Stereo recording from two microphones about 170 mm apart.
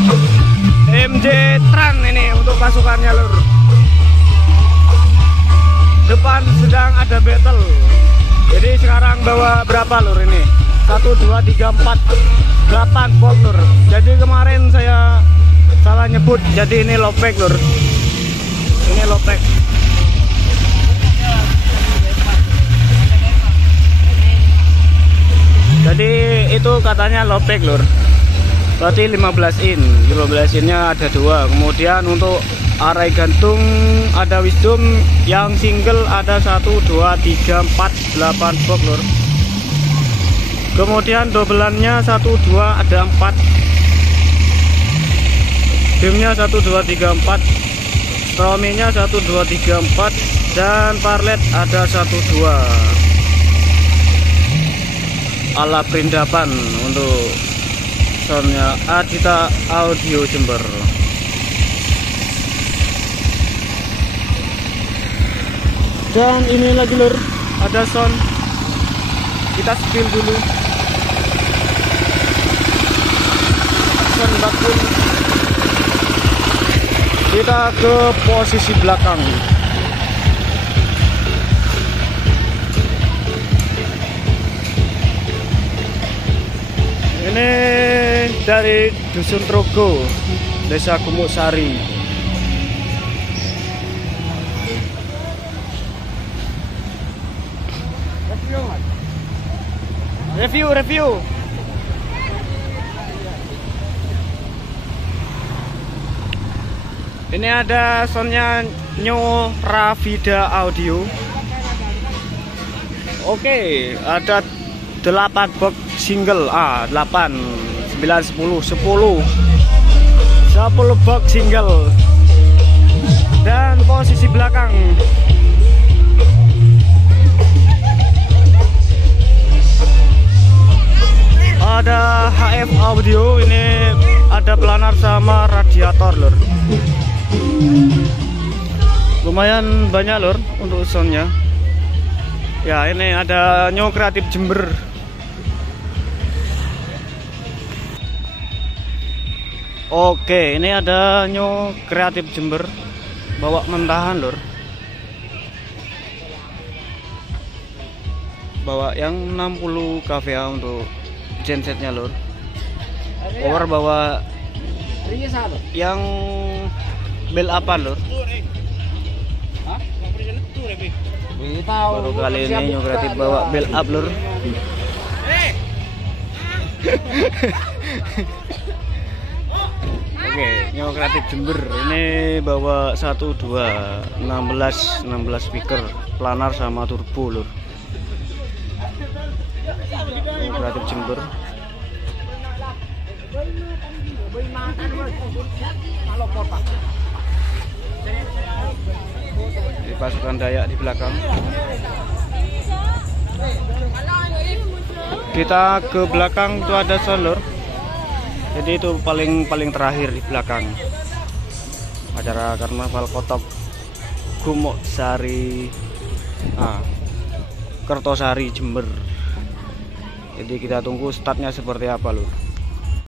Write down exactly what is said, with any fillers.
M J Tran ini untuk pasukannya lur. Depan sedang ada battle. Jadi sekarang bawa berapa lur ini? Satu, dua, tiga, empat, delapan volt lur. Jadi kemarin saya salah nyebut, jadi ini lopek lur. Ini lopek. Jadi itu katanya lopek lur. Berarti lima belas in. lima belas innya ada dua. Kemudian untuk arai gantung ada Wisdom yang single ada satu, dua, tiga, empat, delapan box lur. Kemudian dobelannya satu, dua, ada empat. Dimnya satu, dua, tiga, empat. Strominya satu, dua, tiga, empat. Dan parlet ada satu, dua. Ala perindapan untuk soundnya Adita Audio Jember. Dan ini lagi lur, ada sound. Kita spill dulu. Sound bakul. Kita ke posisi belakang. Ini dari Dusun Trogo, Desa Gumuk Sari. Review, review. Ini ada soundnya Nyo Ravida Audio. Oke, ada delapan box single, ah delapan, sembilan, sepuluh, sepuluh sepuluh box single. Dan posisi belakang ada H F Audio. Ini ada planar sama radiator lur. Lumayan banyak lur untuk soundnya. Ya ini ada Nyo Kreatif Jember. Oke, ini ada Nyo Kreatif Jember bawa mentahan lur. Bawa yang enam puluh K V A untuk gensetnya lur. Power bawa yang bel apa lur? Baru kali ini Nyo Kreatif bawa bel up lur. Oke, Nyo Kreatif Jember ini bawa satu, dua, enam belas, enam belas speaker planar sama turbo lur. Nyo Kreatif Jember. Ini pasukan Dayak di belakang. Kita ke belakang itu ada sound lur. Jadi itu paling paling terakhir di belakang. Acara Karnaval Kotok Gumuk Sari, ah, Kertosari Jember. Jadi kita tunggu startnya seperti apa lur.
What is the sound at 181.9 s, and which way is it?
A man's voice, 10° left (ahead or behind).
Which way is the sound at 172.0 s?
5° left (ahead or behind).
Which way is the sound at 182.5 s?
Centre (ahead or behind).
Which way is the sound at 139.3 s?
15° left (ahead or behind).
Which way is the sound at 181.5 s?
20° right (ahead or behind).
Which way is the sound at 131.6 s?
10° left (ahead or behind).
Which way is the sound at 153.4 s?
15° left (ahead or behind).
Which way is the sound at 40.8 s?
Centre (ahead or behind).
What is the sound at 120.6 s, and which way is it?
Speech, 5° right (ahead or behind).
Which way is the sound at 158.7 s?
10° left (ahead or behind).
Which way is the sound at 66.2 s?
30° left (ahead or behind).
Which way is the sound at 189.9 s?
20° right (ahead or behind).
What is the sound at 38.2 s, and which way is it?
Speech, 10° right (ahead or behind).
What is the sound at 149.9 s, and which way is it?
Speech, centre (ahead or behind).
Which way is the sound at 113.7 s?
5° left (ahead or behind).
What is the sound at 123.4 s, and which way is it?
Speech, 5° left (ahead or behind).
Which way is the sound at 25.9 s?
10° left (ahead or behind).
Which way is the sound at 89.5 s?
10° left (ahead or behind).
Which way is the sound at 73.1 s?
25° left (ahead or behind).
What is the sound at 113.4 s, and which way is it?
Speech, 15° right (ahead or behind).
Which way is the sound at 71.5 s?
30° left (ahead or behind).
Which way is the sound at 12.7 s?
5° left (ahead or behind).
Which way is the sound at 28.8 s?
10° left (ahead or behind).